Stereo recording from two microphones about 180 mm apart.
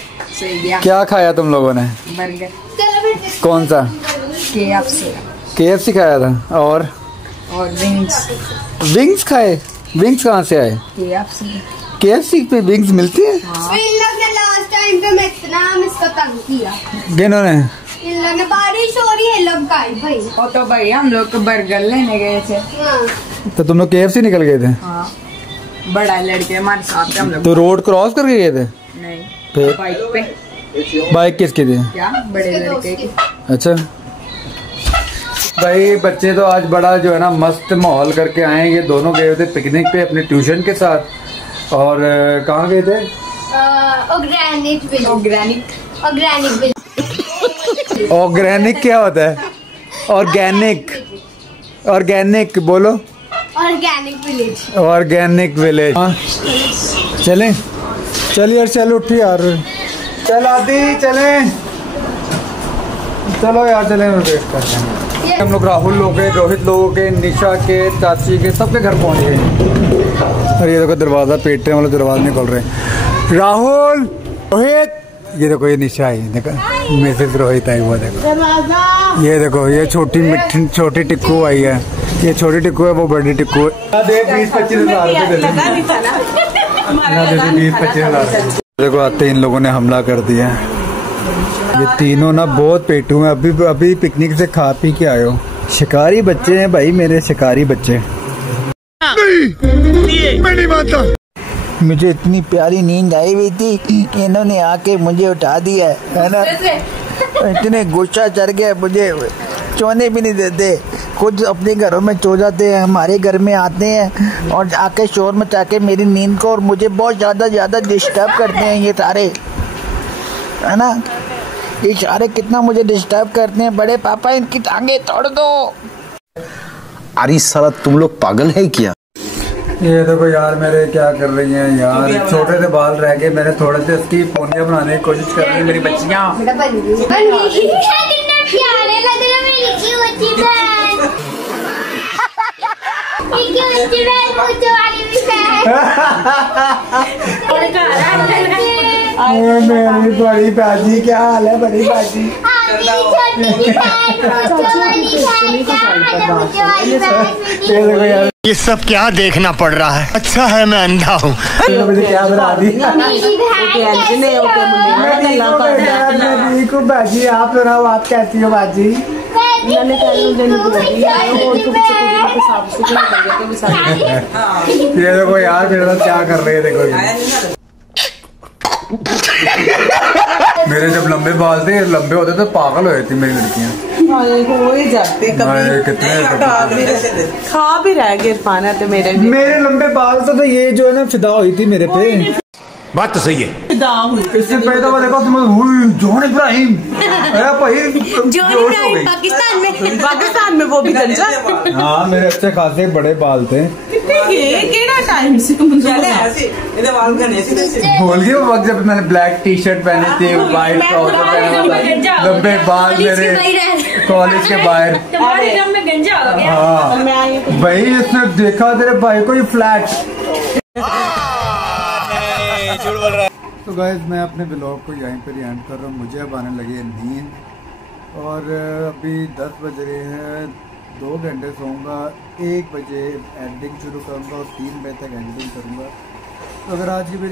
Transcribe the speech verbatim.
क्या खाया तुम लोगों ने? बर्गर। कौन सा? के एफ सी। के एफ सी खाया था और और विंग्स। विंग्स खाए? विंग्स कहाँ से आए? के एफ सी। के एफ सी पे विंग्स मिलती है? हाँ। इन लोग ने लास्ट टाइम पे मैं इतना इसको तंग किया। किन्होंने? इन लोग ने बारिश हो रही है लोग का भाई। और तो भाई हम लोग बर्गर लेने गए थे। हाँ। तो तुम लोग के एफ सी निकल गए थे? हाँ। बड़ा लड़के हमारे साथ हम लोग। तो रोड क्रॉस करके गए थे? नहीं, फिर बाइक पे। बाइक किसकी थी? क्या बड़े लड़के की। अच्छा भाई, बच्चे तो आज बड़ा जो है ना मस्त माहौल करके आए। ये दोनों गए थे पिकनिक पे अपने ट्यूशन के साथ। और कहाँ गए थे? ऑर्गेनिक। ऑर्गेनिक ऑर्गेनिक ऑर्गेनिक क्या होता है? ऑर्गेनिक ऑर्गेनिक बोलो। Organic village. Organic village. चलें चल यार, चल उठी यार, चल आदि चलें, चलो यार चलें। वेट करते हैं हम लोग। राहुल लोग के, रोहित लोगों के, निशा के, चाची के, सबके घर पहुंच गए। और ये देखो दरवाज़ा पीट रहे हैं, मतलब दरवाज़ा नहीं खोल रहे। राहुल, रोहित, ये देखो ये निशा आई, देखो मिसेस रोहित आई वो देखो। ये देखो ये छोटी मिठी छोटी टिक्कू आई है। ये छोटी टिक्कू है, वो बड़ी टिक्कू है। बीस पच्चीस हजार बीस पच्चीस हजार देखो आते इन लोगों ने हमला कर दिया। ये तीनों ना बहुत पेटू हैं। अभी अभी पिकनिक से खा पी के आए हो। शिकारी बच्चे हैं भाई मेरे, शिकारी बच्चे। नहीं, मैं नहीं मानता। मुझे इतनी प्यारी नींद आई हुई थी, इन्होंने आके मुझे उठा दिया है ना। इतने गुस्सा चढ़ गया मुझे, सोने भी नहीं देते। खुद अपने घरों में सो जाते हैं, हमारे घर में आते हैं और आके शोर मचा के मेरी नींद को और मुझे बहुत ज़्यादा ज़्यादा डिस्टर्ब करते हैं ये सारे, है ना। ये सारे कितना मुझे डिस्टर्ब करते हैं। बड़े पापा इनकी टांगे तोड़ दो। अरे साला तुम लोग पागल है क्या? ये देखो यार मेरे क्या कर रही हैं यार। छोटे से बाल रह गए, मैंने थोड़े से इसकी पोनिया बनाने की कोशिश कर रही है मेरी बच्चियाँ। मेरी बड़ी बाजी, क्या हाल है बड़ी बाजी? ये सब क्या देखना पड़ रहा है? अच्छा है मैं अंधा हूँ। मुझे क्या बना दी बाजी? आप सुनाओ, आप कैसी हो बाजी? ये देखो यार मेरे साथ क्या कर रहे हैं, देखो मेरे जब लंबे बाल थे, लंबे होते तो पागल हो जाती मेरी लड़कियां। हो ही जाते कभी। कितने खा भी रह गए पाना तो मेरे भी। मेरे लंबे बाल तो, तो ये जो है ना फिदा हुई थी मेरे पे। बात तो सही है। फिदा हुई इससे पहले तो देखो तुम जॉन इब्राहिम पाकिस्तान में पाकिस्तान में वो भी दंजा। हाँ मेरे अच्छे खासे बड़े बाल थे। टाइम से बोल गए वो वक्त जब मैंने ब्लैक टी शर्ट पहनी थी, व्हाइट ट्राउजर पहना था, लंबे बाल मेरे कॉलेज के बाहर। हाँ भाई इसने देखा तेरे भाई को ये फ्लैट। तो गाइस मैं अपने ब्लॉग को यहीं पर ही एंड कर रहा हूँ। मुझे अब आने लगी है नींद और अभी दस बज रहे हैं। दो घंटे सोऊंगा, एक बजे एडिटिंग शुरू करूँगा और तीन बजे तक एडिटिंग करूँगा। तो अगर आज की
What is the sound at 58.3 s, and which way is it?
Speech, 30° left (ahead or behind).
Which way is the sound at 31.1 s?
Centre (ahead or behind).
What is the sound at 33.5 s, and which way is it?
Speech, 5° left (ahead or behind).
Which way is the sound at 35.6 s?
5° right (ahead or behind).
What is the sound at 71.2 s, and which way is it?
Speech, 5° left (ahead or behind).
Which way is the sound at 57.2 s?
5° left (ahead or behind).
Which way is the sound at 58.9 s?
15° left (ahead or behind).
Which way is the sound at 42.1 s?
20° right (ahead or behind).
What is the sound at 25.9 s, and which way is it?
A man's voice, 5° right (ahead or behind).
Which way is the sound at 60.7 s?
5° right (ahead or behind).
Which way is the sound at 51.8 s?
5° left (ahead or behind).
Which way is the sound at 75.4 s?
5° left (ahead or behind).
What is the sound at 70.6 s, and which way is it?
Speech, 15° left (ahead or behind).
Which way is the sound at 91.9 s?
10° left (ahead or behind).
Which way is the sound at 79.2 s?
5° left (ahead or behind).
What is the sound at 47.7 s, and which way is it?
Speech, centre (ahead or behind).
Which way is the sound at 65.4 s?
Centre (ahead or behind).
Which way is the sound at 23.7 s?
Centre (ahead or behind).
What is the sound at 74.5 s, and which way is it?
Speech, 25° left (ahead or behind).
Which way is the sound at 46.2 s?
Centre (ahead or behind).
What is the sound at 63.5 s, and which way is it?
Speech, 5° right (ahead or behind).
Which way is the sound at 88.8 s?
5° left (ahead or behind).